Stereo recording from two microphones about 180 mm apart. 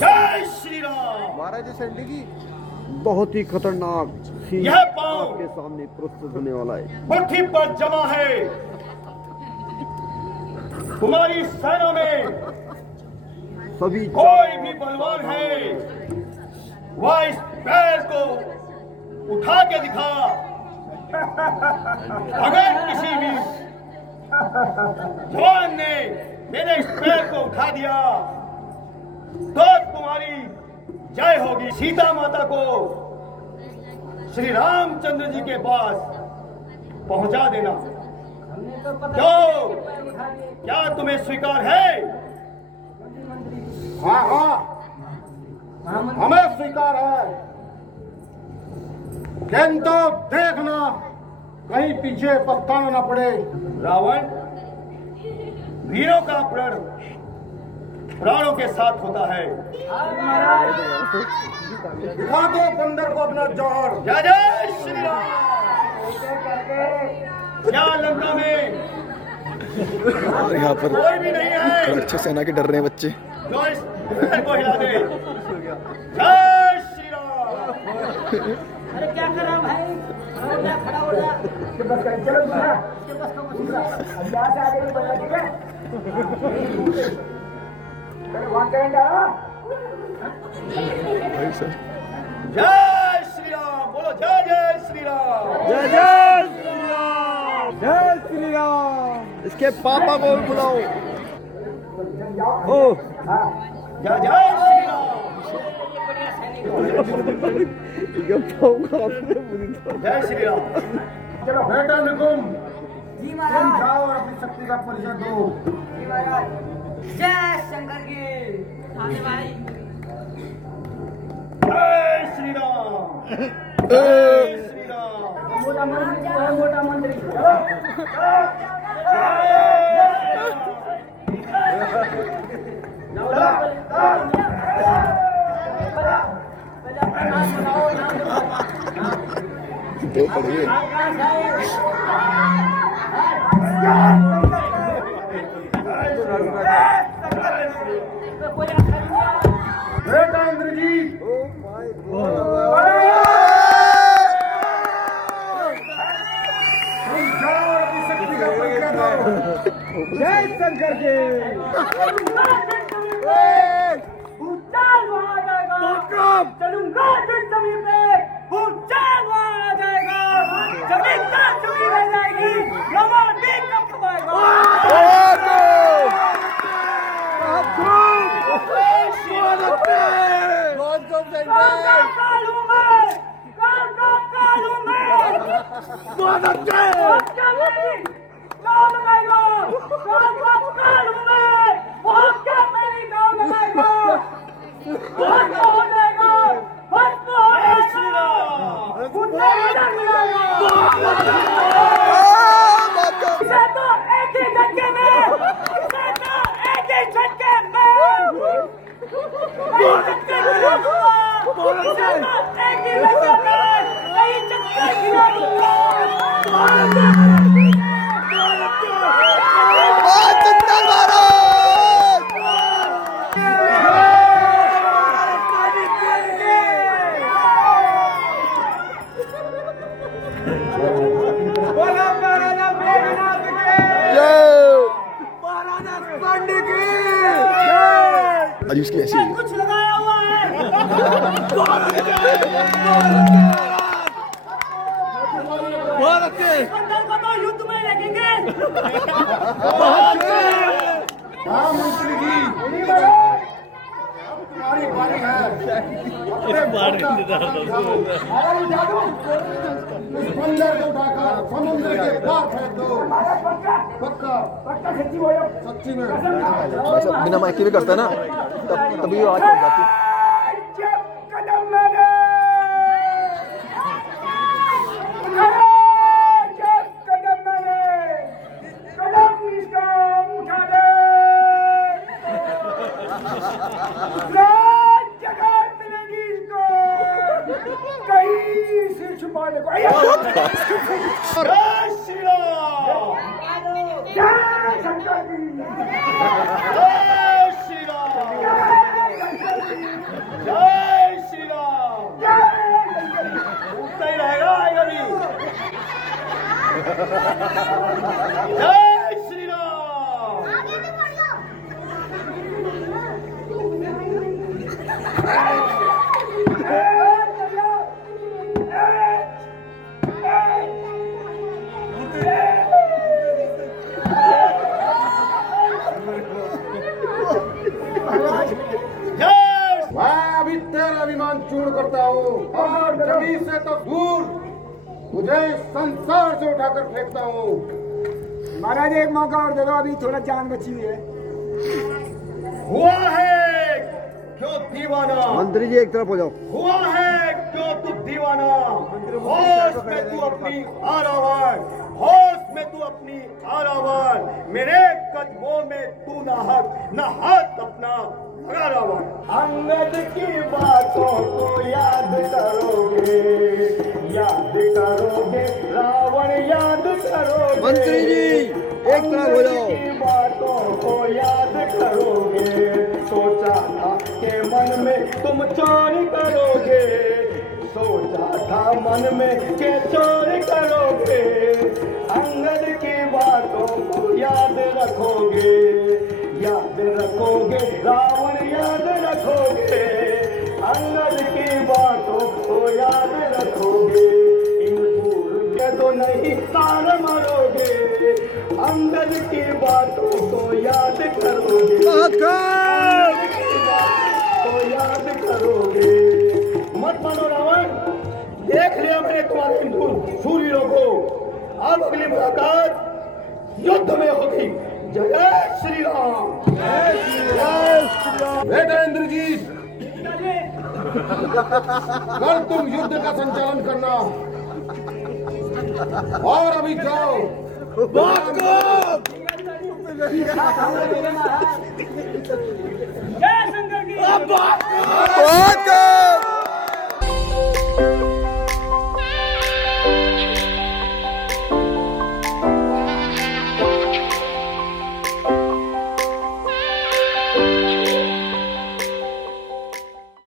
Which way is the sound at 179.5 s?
15° left (ahead or behind).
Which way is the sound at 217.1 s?
20° left (ahead or behind).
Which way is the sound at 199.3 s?
25° left (ahead or behind).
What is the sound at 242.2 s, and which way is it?
Speech, 30° left (ahead or behind).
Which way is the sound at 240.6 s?
35° left (ahead or behind).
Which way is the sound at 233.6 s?
15° left (ahead or behind).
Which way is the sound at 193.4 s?
20° left (ahead or behind).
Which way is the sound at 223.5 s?
20° left (ahead or behind).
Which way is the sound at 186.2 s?
20° left (ahead or behind).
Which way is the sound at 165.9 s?
15° left (ahead or behind).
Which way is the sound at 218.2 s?
25° left (ahead or behind).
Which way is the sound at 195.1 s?
15° left (ahead or behind).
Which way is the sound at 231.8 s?
15° left (ahead or behind).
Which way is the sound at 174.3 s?
15° left (ahead or behind).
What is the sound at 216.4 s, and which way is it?
Crowd, 15° left (ahead or behind).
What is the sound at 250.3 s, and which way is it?
Speech, 35° left (ahead or behind).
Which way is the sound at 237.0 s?
10° left (ahead or behind).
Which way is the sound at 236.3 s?
10° left (ahead or behind).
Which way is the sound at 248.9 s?
35° left (ahead or behind).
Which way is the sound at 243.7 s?
35° left (ahead or behind).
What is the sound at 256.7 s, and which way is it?
Speech, 35° left (ahead or behind).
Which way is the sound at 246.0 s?
35° left (ahead or behind).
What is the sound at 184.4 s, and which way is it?
Music, 20° left (ahead or behind).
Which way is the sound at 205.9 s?
15° left (ahead or behind).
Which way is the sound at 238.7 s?
25° left (ahead or behind).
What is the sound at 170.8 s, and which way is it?
Chatter, 15° left (ahead or behind).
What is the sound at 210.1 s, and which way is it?
Chatter, 15° left (ahead or behind).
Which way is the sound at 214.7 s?
20° left (ahead or behind).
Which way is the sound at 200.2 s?
20° left (ahead or behind).